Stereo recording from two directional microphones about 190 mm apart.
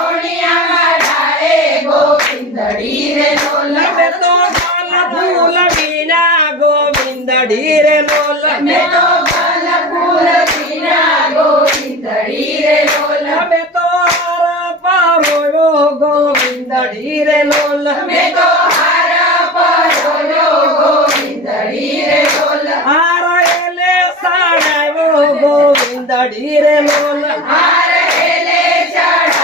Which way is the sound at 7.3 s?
50° right (ahead or behind).